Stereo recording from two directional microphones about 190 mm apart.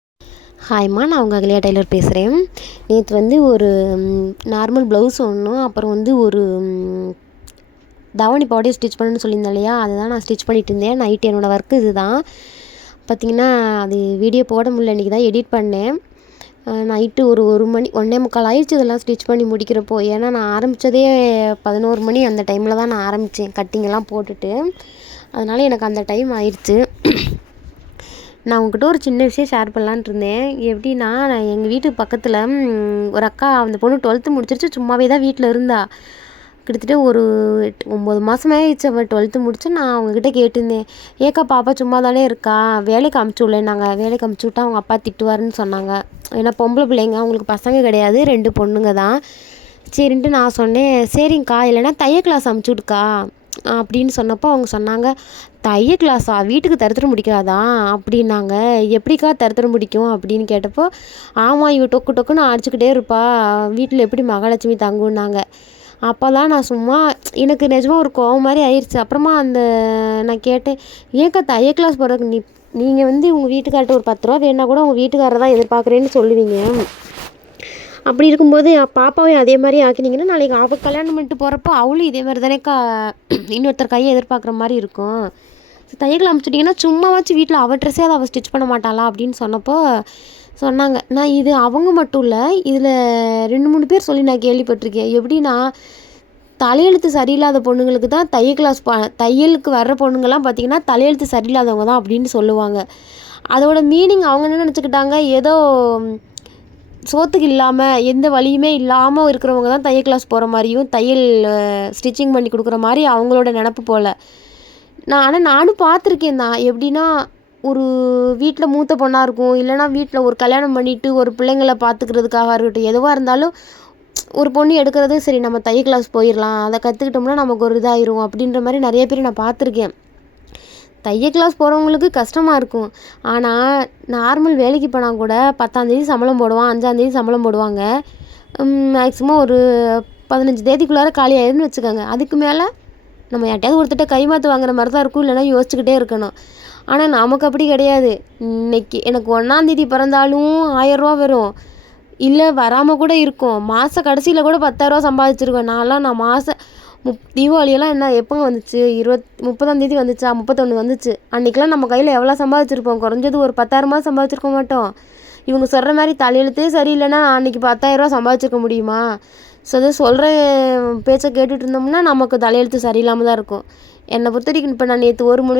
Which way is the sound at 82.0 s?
30° left (ahead or behind).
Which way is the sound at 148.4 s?
5° left (ahead or behind).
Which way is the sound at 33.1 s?
25° left (ahead or behind).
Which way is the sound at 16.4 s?
30° left (ahead or behind).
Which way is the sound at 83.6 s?
35° left (ahead or behind).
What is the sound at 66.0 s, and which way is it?
Speech, 30° left (ahead or behind).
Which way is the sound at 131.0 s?
25° left (ahead or behind).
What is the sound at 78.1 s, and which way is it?
Speech, 35° left (ahead or behind).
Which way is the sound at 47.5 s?
50° left (ahead or behind).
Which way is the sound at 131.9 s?
20° left (ahead or behind).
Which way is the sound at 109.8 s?
25° left (ahead or behind).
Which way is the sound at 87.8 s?
30° left (ahead or behind).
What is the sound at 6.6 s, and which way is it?
Speech, 15° left (ahead or behind).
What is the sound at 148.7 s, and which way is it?
Speech, 20° left (ahead or behind).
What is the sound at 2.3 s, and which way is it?
Speech, 30° left (ahead or behind).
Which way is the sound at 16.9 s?
30° left (ahead or behind).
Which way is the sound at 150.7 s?
20° left (ahead or behind).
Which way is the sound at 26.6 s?
50° left (ahead or behind).